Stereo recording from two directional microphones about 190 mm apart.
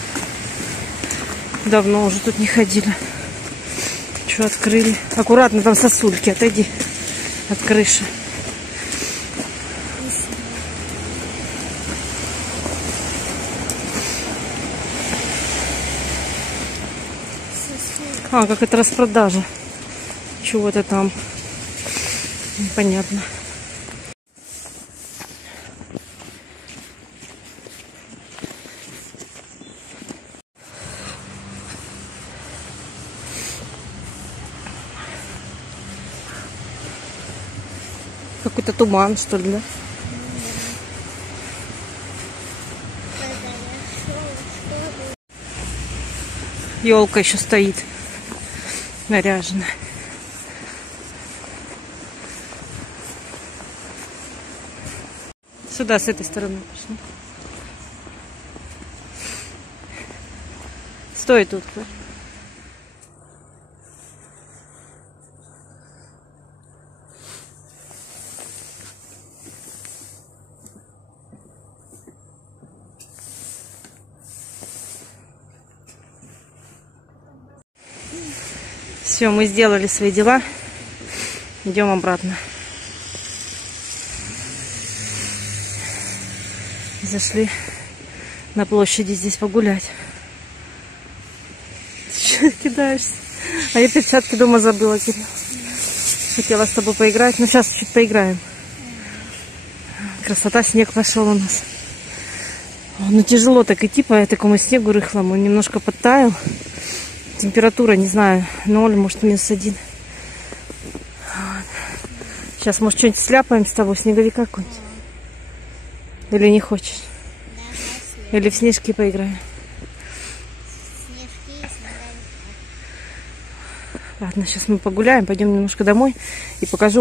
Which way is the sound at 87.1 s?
10° right (ahead or behind).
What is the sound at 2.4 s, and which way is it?
Speech, centre (ahead or behind).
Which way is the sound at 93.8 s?
10° right (ahead or behind).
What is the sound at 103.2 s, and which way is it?
Speech, 30° right (ahead or behind).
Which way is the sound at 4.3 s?
5° right (ahead or behind).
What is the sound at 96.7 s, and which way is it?
Speech, 10° right (ahead or behind).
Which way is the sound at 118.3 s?
5° left (ahead or behind).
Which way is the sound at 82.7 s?
40° right (ahead or behind).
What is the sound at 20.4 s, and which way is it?
Speech, centre (ahead or behind).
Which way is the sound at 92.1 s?
20° right (ahead or behind).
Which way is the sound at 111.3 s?
5° right (ahead or behind).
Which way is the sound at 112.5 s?
10° right (ahead or behind).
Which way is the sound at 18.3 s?
5° right (ahead or behind).